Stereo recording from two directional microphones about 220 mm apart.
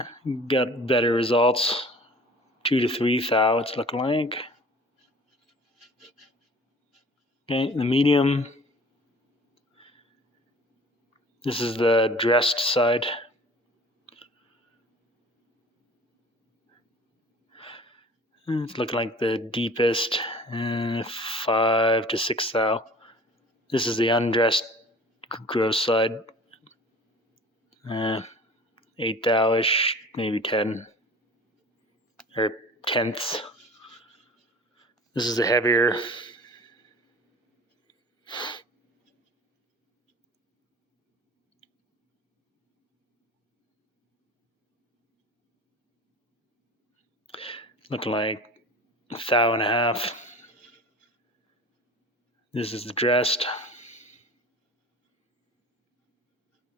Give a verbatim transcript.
got better results. Two to three thou it's looking like. Okay, the medium. This is the dressed side. It's looking like the deepest, uh, five to six thou. This is the undressed gross side, uh, eight thou-ish, maybe ten, or tenths. This is the heavier. Looking like a thou and a half. This is the dressed.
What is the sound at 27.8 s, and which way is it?
Speech, 25° left (ahead or behind).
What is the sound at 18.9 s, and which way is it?
Speech, 25° left (ahead or behind).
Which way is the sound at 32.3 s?
25° left (ahead or behind).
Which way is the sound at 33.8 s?
25° left (ahead or behind).